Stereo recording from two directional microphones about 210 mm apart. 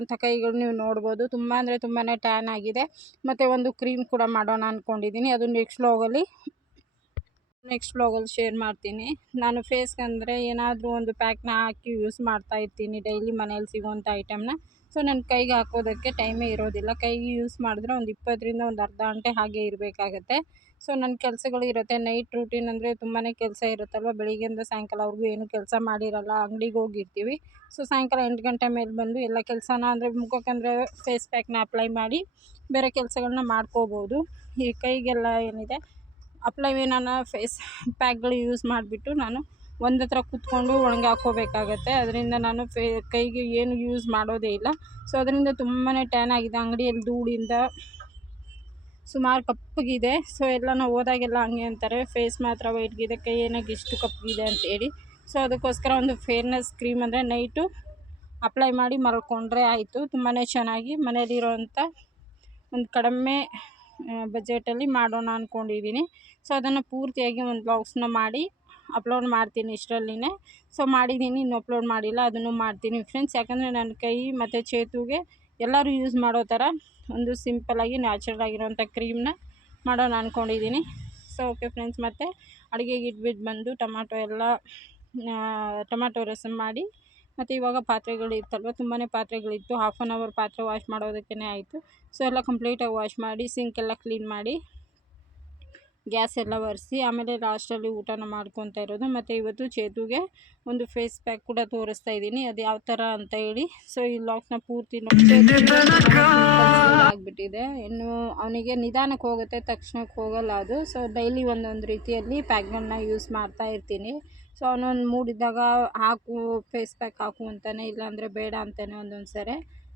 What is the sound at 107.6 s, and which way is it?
Speech, 15° right (ahead or behind).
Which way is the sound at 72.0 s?
10° right (ahead or behind).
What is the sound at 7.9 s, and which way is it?
Speech, 20° right (ahead or behind).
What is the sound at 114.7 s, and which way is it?
Speech, 30° right (ahead or behind).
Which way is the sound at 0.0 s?
15° right (ahead or behind).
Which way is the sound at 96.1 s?
10° right (ahead or behind).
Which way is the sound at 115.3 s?
15° right (ahead or behind).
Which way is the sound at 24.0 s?
15° right (ahead or behind).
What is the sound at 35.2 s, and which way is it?
A woman's voice, centre (ahead or behind).